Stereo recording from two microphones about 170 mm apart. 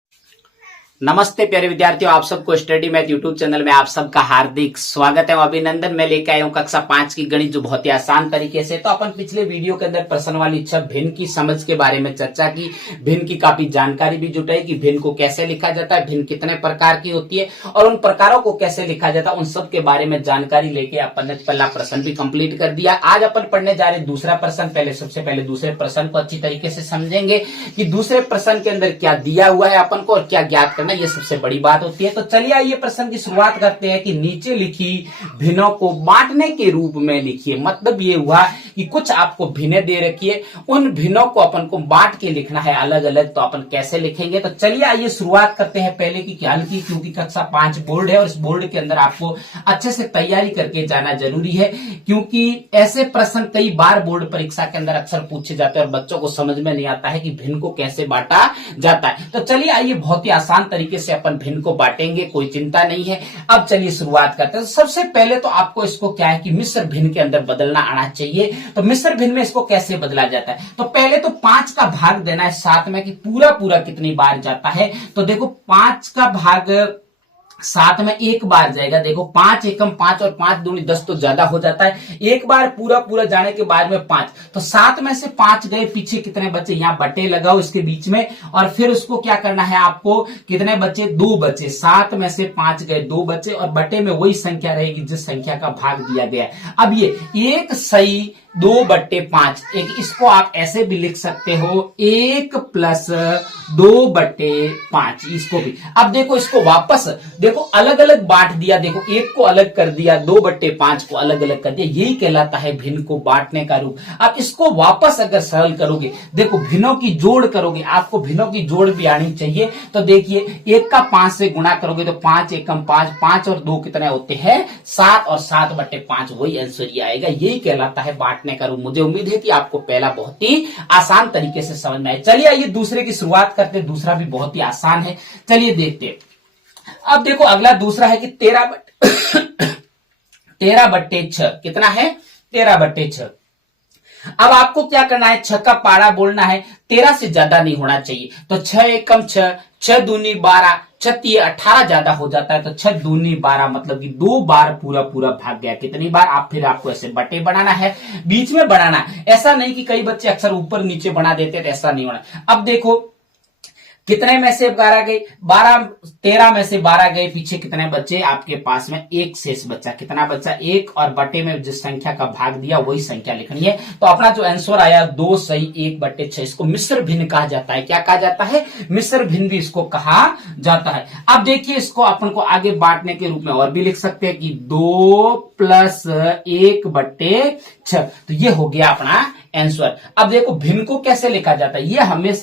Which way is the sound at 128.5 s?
25° right (ahead or behind).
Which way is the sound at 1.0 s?
Centre (ahead or behind).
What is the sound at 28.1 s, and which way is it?
Speech, 15° right (ahead or behind).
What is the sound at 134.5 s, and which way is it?
Speech, 20° right (ahead or behind).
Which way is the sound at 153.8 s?
15° right (ahead or behind).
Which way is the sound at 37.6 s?
25° right (ahead or behind).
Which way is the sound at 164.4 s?
20° right (ahead or behind).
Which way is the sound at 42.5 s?
25° right (ahead or behind).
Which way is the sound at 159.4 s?
25° right (ahead or behind).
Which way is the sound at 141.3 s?
35° right (ahead or behind).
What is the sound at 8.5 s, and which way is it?
Speech, 15° right (ahead or behind).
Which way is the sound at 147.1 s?
35° right (ahead or behind).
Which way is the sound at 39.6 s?
30° right (ahead or behind).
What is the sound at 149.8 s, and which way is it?
Speech, 35° right (ahead or behind).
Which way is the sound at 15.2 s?
35° right (ahead or behind).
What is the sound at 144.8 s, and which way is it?
Speech, 20° right (ahead or behind).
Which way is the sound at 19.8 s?
35° right (ahead or behind).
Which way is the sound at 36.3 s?
10° right (ahead or behind).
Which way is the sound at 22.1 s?
25° right (ahead or behind).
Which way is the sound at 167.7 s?
15° right (ahead or behind).